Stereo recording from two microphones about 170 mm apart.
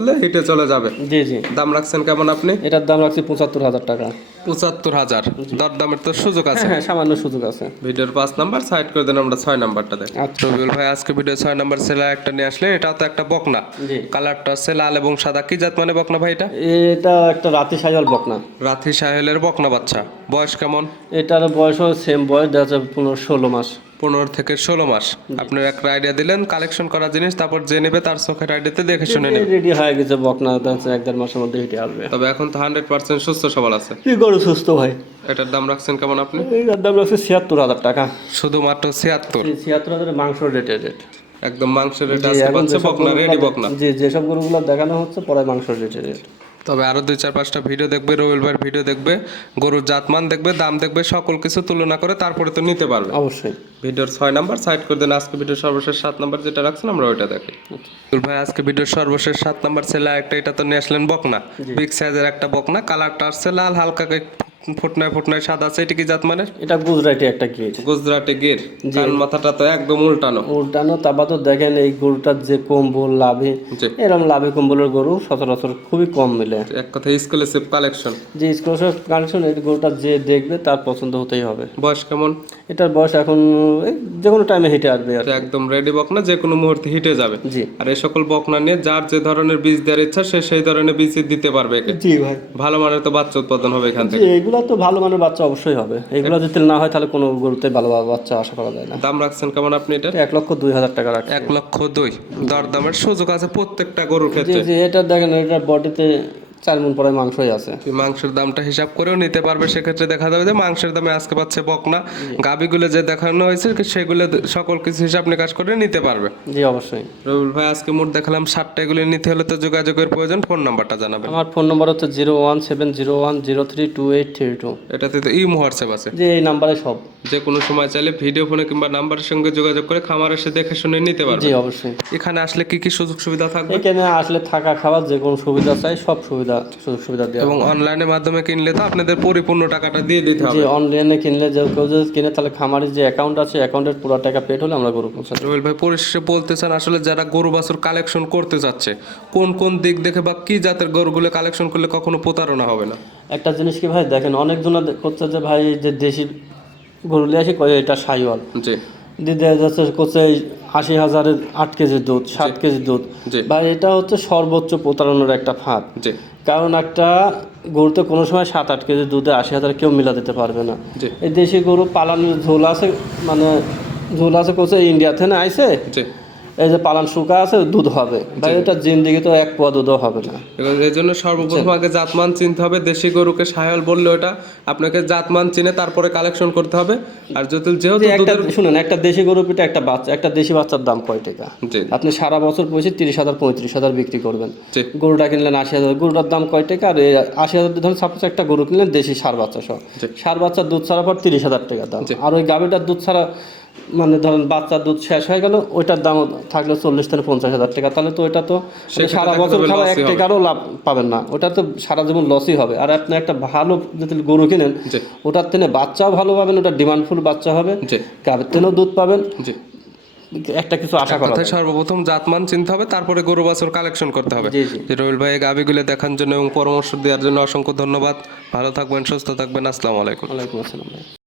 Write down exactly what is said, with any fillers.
হেঁটে চলে যাবে। জি জি। দাম রাখছেন কেমন আপনি? এটার দাম রাখছি পঁচাত্তর হাজার টাকা। পঁচাত্তর হাজার। দরদামের তো সুযোগ আছে? হ্যাঁ, সামান্য সুযোগ আছে। ভিডিওর পাঁচ নাম্বার সাইড করে দেন, আমরা ছয় নাম্বারটা দেখ। রবিউল ভাই আজকে ভিডিও ছয় নাম্বার সেলা একটা নিয়ে আসলেন, এটা তো একটা বকনা। জি। কালারটা হচ্ছে লাল এবং সাদা। কি জাত মানে বকনা ভাই এটা? এটা একটা রাতি সাহেল বকনা। রাতি সাহেলের বকনা বাচ্চা। বয়স কেমন? এটার বয়সও সেম বয়স, দেখা যাচ্ছে পনেরো ষোলো মাস। পনেরো থেকে ষোলো মাস। আপনার একটা আইডিয়া দিলেন, কালেকশন করা জিনিস, তারপর যে নেবে তার চোখের আইডিয়াতে দেখে শুনে নেবে। রেডি হয়ে গেছে বকনা, এক দেড় মাসের মধ্যে হেঁটে আসবে। তবে এখন তো হান্ড্রেড পার্সেন্ট সুস্থ সবল আছে। কি গরু সুস্থ ভাই। এটার দাম রাখছেন কেমন আপনি? এটার দাম রাখছে ছিয়াত্তর হাজার টাকা। শুধুমাত্র ছিয়াত্তর? ছিয়াত্তর হাজার মাংস রেটের রেট। একদম মাংসের রেট আছে। বকনা রেডি বকনা। জি, যেসব গরুগুলো দেখানো হচ্ছে পরে মাংসের রেটের রেট। তবে আরো দুই চার পাঁচটা ভিডিও দেখবে, রবিউল ভাইয়ের ভিডিও দেখবে, গরুর জাতমান দেখবে, দাম দেখবে, সকল কিছু তুলনা করে তারপরে তো নিতে পারবে অবশ্যই। ভিডিওর ছয় নাম্বার সাইড করে দেন। আজকে ভিডিওর সর্বশেষ সাত নাম্বার যেটা রাখছেন আমরা ওইটা দেখি। রবিউল ভাই আজকে ভিডিওর সর্বশেষ সাত নাম্বার ছেলে একটা, এটা তো নিয়ে আসলেন বকনা, বিগ সাইজের একটা বকনা। কালারটা আসছে লাল, হালকা ফুটনায় ফুটনায় সাদা আছে। এটা কি জাত মানে? এটা গুজরাটি একটা গির। গুজরাটি গির। কান মাথাটা তো একদম উল্টানো উল্টানো তারপর তো দেখেন এই গরুটার যে কম্বল লাভে, এরকম লাভে কম্বলের গরু সচরাচর খুবই কম মিলে। এক কথা এক্সক্লুসিভ কালেকশন। যে এক্সক্লুসিভ কালেকশন, এই গরুটা যে দেখবে তার পছন্দ হতেই হবে। বয়স কেমন? এটার বয়স এখন যে কোনো টাইমে হেঁটে আসবে। একদম রেডি বকনা, যে কোনো মুহূর্তে হেঁটে যাবে। জি। আর এই সকল বকনা নিয়ে যার যে ধরনের বীজ দেওয়ার ইচ্ছা সে সেই ধরনের বীজ দিতে পারবে। জি ভাই। ভালো মানের তো বাচ্চা উৎপাদন হবে এখান থেকে। এগুলো তো ভালো মানের বাচ্চা অবশ্যই হবে। এগুলো যদি না হয় তাহলে কোনো গরুতে ভালো বাচ্চা আশা করা যায় না। দাম রাখছেন কেমন আপনি এটা? এক লক্ষ দুই হাজার টাকা রাখছেন। এক লক্ষ দুই। দরদামের সুযোগ আছে প্রত্যেকটা গরুর ক্ষেত্রে। জি জি। এটা দেখেন, এটা বডিতে চার মণ পরে মাংসই আছে। মাংসের দামটা হিসাব করেও নিতে পারবে। সেক্ষেত্রে দেখা যাবে যে মাংসের দামে আজকে পাচ্ছে বকনা। গাবিগুলো যে দেখানো হয়েছে সেগুলো সকল কিছু হিসাব নিকাশ করে নিতে পারবে। জি অবশ্যই। রবিউল ভাই আজকে মোট দেখালাম সাতটা। এগুলো নিতে হলে তো যোগাযোগের প্রয়োজন। ফোন নাম্বারটা জানাবেন। আমার ফোন নাম্বার হচ্ছে zero one seven zero one zero three two eight three two. এটাতে তো ইমো হোয়াটসঅ্যাপ আছে? যে এই নাম্বারে সব, যে কোনো সময় চাইলে ভিডিও ফোনে কিংবা নাম্বারের সঙ্গে যোগাযোগ করে খামার এসে দেখে শুনে নিতে পারবে। জি অবশ্যই। এখানে আসলে কি কি সুযোগ সুবিধা থাকবে? এখানে আসলে থাকা খাওয়ার যে কোনো সুবিধা চাই, সব সুবিধা সুযোগ সুবিধা দেওয়া। এবং অনলাইনের মাধ্যমে কিনলে তো আপনাদের পরিপূর্ণ টাকাটা দিয়ে দিতে হবে। জি, অনলাইনে কিনলে যে কেউ যদি কিনে তাহলে খামারের যে অ্যাকাউন্ট আছে অ্যাকাউন্টের পুরো টাকা পেড হলে আমরা গরু পৌঁছাই। রবিউল ভাই পরিশেষে বলতে চান আসলে যারা গরু বাছুর কালেকশন করতে যাচ্ছে কোন কোন দিক দেখে বা কি জাতের গরুগুলো কালেকশন করলে কখনো প্রতারণা হবে না? একটা জিনিস কি ভাই দেখেন, অনেকজন করছে যে ভাই যে দেশি গরু নিয়ে আসি কয়ে এটা সাইওয়াল। জি। দিদি যাচ্ছে করছে আশি হাজারের আট কেজি দুধ, সাত কেজি দুধ। ভাই এটা হচ্ছে সর্বোচ্চ প্রতারণার একটা ফাঁদ। জি। কারণ একটা গরুতে কোনো সময় সাত আট কেজি দুধে আশি হাজার কেউ মিলা দিতে পারবে না। এই দেশি গরু পালানোর ঝোল আছে, মানে ঝোল আছে করছে ইন্ডিয়া থেকে আইসে, এই যে পালান শুকা আছে দুধ হবে ভাই, এটা জিন্দিগি তো এক পোয়া দুধও হবে না। এই জন্য সর্বপ্রথম আগে জাতমান চিনতে হবে। দেশি গরুকে সায়াল বললে ওটা আপনাকে জাতমান চিনে তারপরে কালেকশন করতে হবে। আর যদি যেহেতু একটা শুনেন, একটা দেশি গরু পিঠে একটা বাচ্চা, একটা দেশি বাচ্চার দাম কয় টাকা? আপনি সারা বছর পয়সা তিরিশ হাজার পঁয়ত্রিশ হাজার বিক্রি করবেন। গরুটা কিনলেন আশি হাজার, গরুটার দাম কয় টাকা? আর আশি হাজার ধরুন সাপোজ একটা গরু কিনলেন দেশি সার বাচ্চা সহ, সার বাচ্চার দুধ ছাড়া পর তিরিশ হাজার টাকা দাম। আর ওই গাভীটার দুধ ছাড়া মানে ধরেন বাচ্চার দুধ শেষ হয়ে গেল, ওইটার দাম থাকলে চল্লিশ থেকে পঞ্চাশ হাজার টাকা, তাহলে তো ওইটা তো সারা বছর খাওয়া এক টাকারও লাভ পাবেন না, ওটা তো সারা জীবন লসই হবে। আর আপনি একটা ভালো যদি গরু কিনেন ওটার থেকে বাচ্চাও ভালো পাবেন, ওটা ডিমান্ডফুল বাচ্চা হবে, গাভীর থেকেও দুধ পাবেন, একটা কিছু আশা করা যায়। সর্বপ্রথম জাতমান চিনতে হবে, তারপরে গরু বাছুর কালেকশন করতে হবে। রবিউল ভাই গাভীগুলো দেখার জন্য এবং পরামর্শ দেওয়ার জন্য অসংখ্য ধন্যবাদ। ভালো থাকবেন, সুস্থ থাকবেন। আসসালামু আলাইকুম। ওয়ালাইকুম আসসালাম।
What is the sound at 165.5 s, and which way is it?
A man's voice, 15° left (ahead or behind).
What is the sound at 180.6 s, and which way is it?
A man's voice, 40° right (ahead or behind).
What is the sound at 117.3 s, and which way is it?
Speech, 35° right (ahead or behind).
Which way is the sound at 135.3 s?
10° left (ahead or behind).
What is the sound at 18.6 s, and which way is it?
A man's voice, 50° right (ahead or behind).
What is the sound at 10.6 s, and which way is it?
A man's voice, 85° right.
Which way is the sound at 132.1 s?
75° right (ahead or behind).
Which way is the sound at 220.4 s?
10° left (ahead or behind).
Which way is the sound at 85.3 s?
30° right (ahead or behind).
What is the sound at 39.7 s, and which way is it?
A man's voice, 25° left (ahead or behind).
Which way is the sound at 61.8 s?
85° right.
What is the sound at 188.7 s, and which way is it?
A man's voice, 60° left (ahead or behind).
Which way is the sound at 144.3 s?
10° left (ahead or behind).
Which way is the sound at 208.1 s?
30° left (ahead or behind).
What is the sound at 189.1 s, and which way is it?
A man's voice, 80° left.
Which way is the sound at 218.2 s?
30° left (ahead or behind).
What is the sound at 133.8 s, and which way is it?
Speech, 45° left (ahead or behind).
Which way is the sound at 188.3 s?
45° left (ahead or behind).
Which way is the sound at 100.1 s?
20° left (ahead or behind).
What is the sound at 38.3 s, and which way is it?
A man's voice, 60° right (ahead or behind).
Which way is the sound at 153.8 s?
40° left (ahead or behind).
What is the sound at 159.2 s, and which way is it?
A man's voice, 55° left (ahead or behind).